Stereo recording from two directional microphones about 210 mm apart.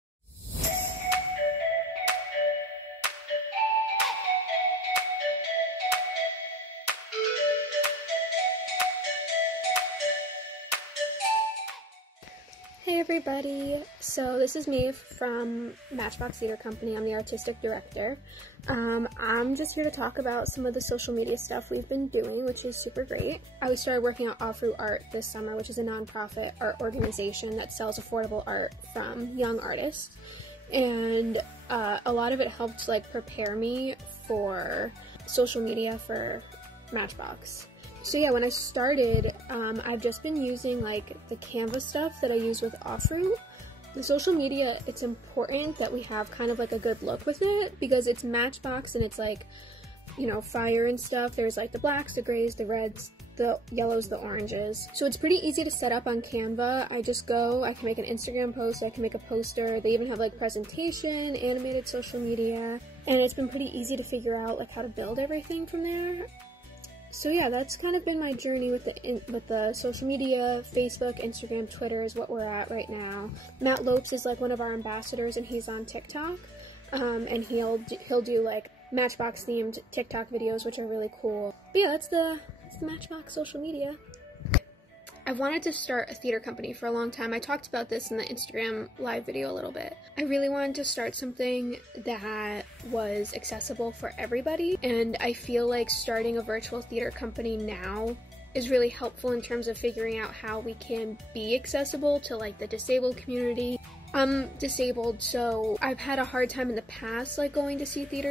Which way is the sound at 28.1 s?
10° left (ahead or behind).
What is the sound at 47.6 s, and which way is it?
A woman's voice, 15° right (ahead or behind).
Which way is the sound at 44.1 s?
15° right (ahead or behind).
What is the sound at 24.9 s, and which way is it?
A woman's voice, 25° right (ahead or behind).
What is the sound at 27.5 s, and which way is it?
Speech, 20° left (ahead or behind).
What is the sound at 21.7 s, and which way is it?
Speech, 10° right (ahead or behind).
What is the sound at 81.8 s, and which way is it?
Speech, 20° left (ahead or behind).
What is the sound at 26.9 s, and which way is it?
Speech, 15° right (ahead or behind).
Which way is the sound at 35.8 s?
20° right (ahead or behind).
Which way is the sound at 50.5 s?
15° right (ahead or behind).